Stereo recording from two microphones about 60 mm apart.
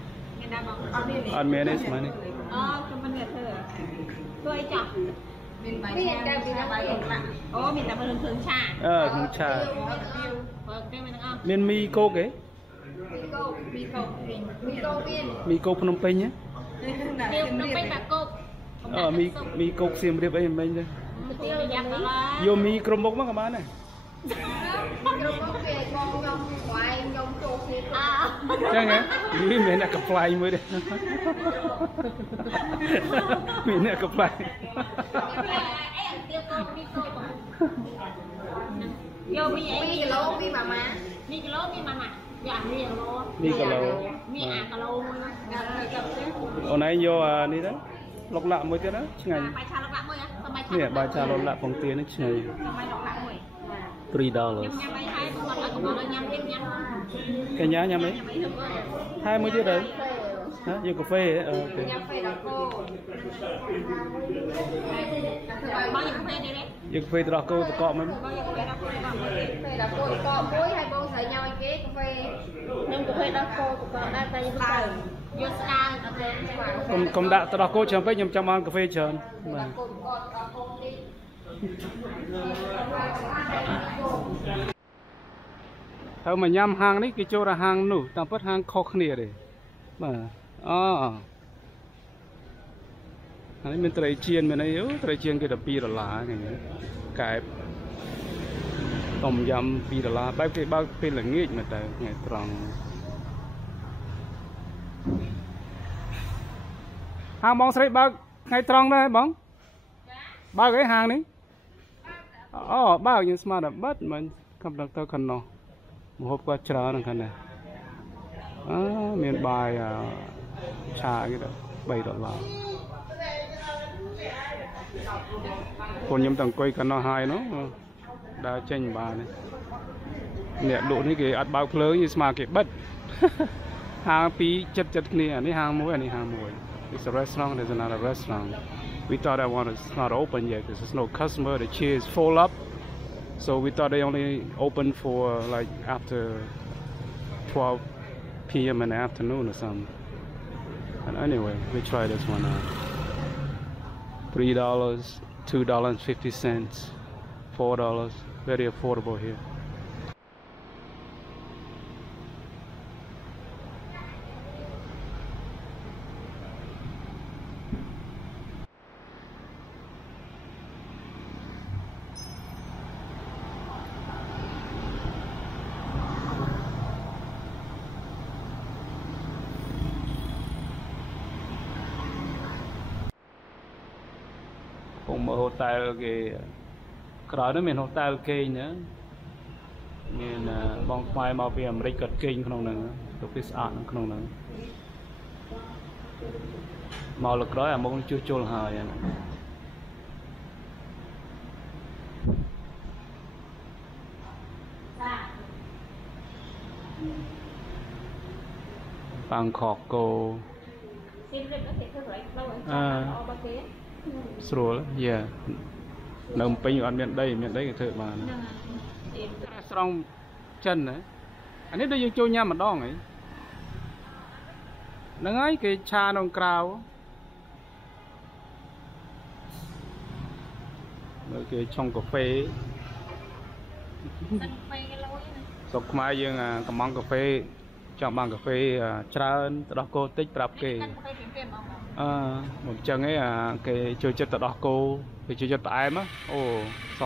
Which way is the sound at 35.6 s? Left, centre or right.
Right.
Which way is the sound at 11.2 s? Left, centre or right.
Right.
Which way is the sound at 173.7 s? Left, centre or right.
Left.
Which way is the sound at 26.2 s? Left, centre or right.
Left.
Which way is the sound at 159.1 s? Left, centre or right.
Centre.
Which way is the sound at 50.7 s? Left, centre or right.
Centre.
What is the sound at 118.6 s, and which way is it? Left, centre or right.
Speech, left.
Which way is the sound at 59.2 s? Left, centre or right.
Right.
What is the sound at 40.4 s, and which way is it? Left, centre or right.
A woman's voice, left.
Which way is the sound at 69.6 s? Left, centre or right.
Left.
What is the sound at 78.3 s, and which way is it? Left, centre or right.
A man's voice, right.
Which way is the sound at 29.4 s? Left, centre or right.
Centre.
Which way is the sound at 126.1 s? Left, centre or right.
Left.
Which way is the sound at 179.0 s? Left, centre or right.
Left.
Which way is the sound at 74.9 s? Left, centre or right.
Centre.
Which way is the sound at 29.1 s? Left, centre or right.
Right.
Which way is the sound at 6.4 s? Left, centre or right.
Left.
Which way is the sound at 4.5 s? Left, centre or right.
Right.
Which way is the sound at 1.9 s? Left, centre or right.
Centre.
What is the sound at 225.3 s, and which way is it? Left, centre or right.
Speech, centre.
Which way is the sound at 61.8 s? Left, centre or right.
Left.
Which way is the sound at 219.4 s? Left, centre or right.
Centre.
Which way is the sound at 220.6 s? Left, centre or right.
Centre.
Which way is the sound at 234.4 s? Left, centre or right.
Centre.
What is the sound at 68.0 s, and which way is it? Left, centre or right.
Speech, centre.